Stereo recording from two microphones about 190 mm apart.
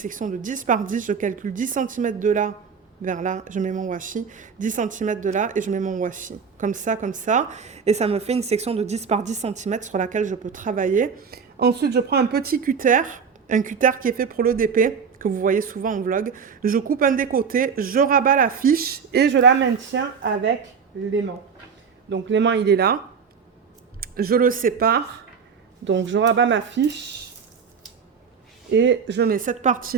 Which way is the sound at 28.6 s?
70° right (ahead or behind).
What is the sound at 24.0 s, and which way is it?
Speech, 50° right (ahead or behind).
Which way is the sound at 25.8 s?
75° right (ahead or behind).